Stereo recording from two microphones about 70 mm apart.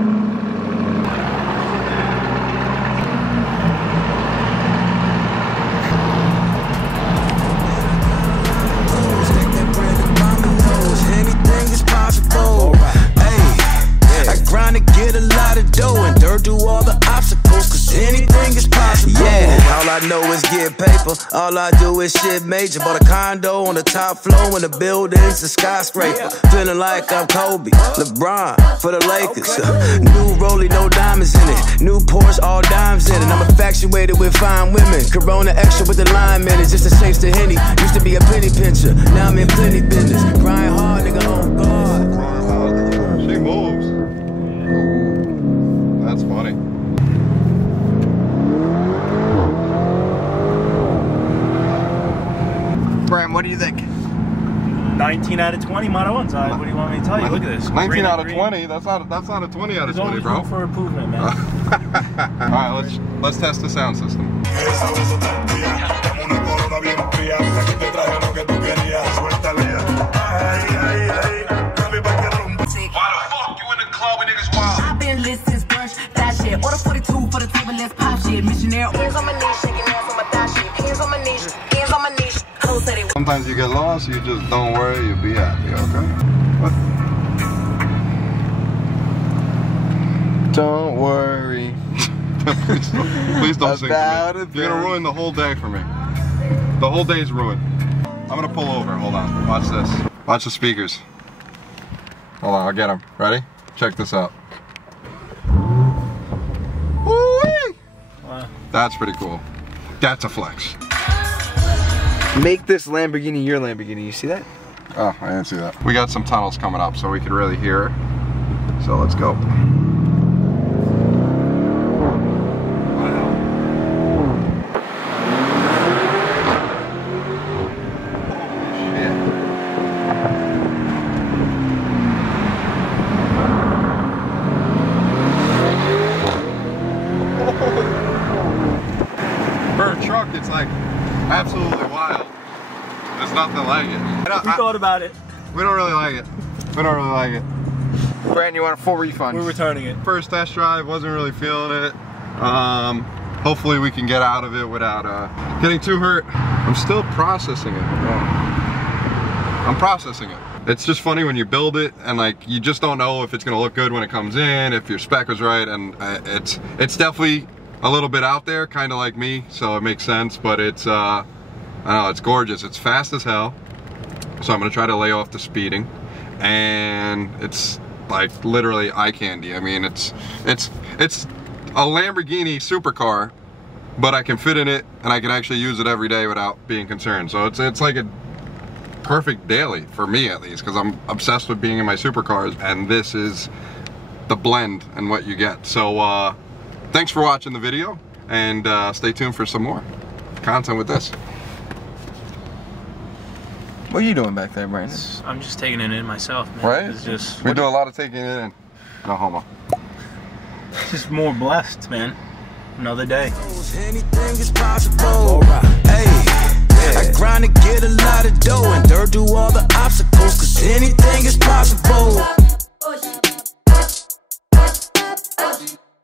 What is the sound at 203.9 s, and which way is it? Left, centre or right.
Speech, left.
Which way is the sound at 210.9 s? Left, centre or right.
Centre.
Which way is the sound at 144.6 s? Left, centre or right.
Left.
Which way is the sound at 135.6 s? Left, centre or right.
Right.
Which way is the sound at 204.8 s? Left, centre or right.
Centre.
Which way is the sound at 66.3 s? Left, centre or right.
Right.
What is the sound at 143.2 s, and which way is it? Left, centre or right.
Speech, centre.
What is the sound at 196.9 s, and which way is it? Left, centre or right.
Speech, centre.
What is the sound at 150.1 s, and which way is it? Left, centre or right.
Speech, centre.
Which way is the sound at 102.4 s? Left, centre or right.
Left.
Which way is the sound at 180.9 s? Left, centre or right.
Centre.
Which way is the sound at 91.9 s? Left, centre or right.
Centre.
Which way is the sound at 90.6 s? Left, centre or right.
Left.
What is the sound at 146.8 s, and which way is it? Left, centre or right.
Speech, right.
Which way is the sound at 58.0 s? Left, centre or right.
Right.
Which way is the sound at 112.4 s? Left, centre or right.
Centre.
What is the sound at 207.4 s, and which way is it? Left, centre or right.
Speech, right.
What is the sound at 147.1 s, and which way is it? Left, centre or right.
Speech, centre.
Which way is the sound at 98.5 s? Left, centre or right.
Centre.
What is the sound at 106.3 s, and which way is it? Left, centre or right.
Vehicle, right.